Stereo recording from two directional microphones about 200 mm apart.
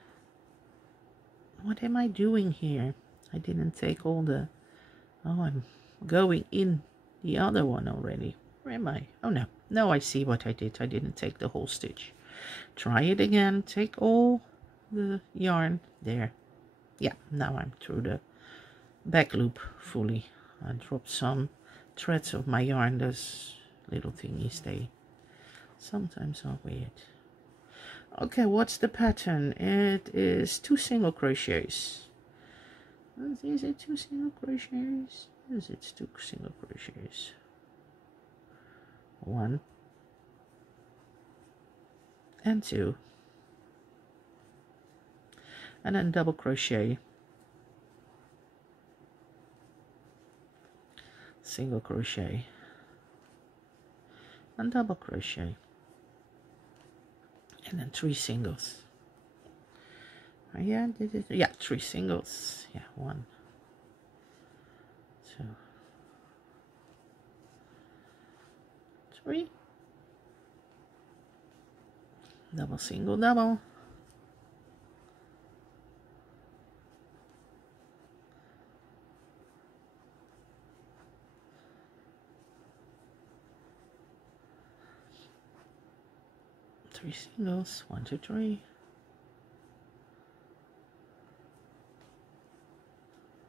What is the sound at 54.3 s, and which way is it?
Speech, 5° left (ahead or behind).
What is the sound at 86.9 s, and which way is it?
Speech, 5° left (ahead or behind).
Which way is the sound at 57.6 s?
5° left (ahead or behind).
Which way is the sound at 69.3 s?
10° left (ahead or behind).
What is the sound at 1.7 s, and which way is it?
Speech, 5° left (ahead or behind).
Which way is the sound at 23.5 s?
5° left (ahead or behind).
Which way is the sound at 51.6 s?
5° left (ahead or behind).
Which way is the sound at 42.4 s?
10° left (ahead or behind).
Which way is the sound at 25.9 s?
5° left (ahead or behind).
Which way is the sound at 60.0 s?
10° left (ahead or behind).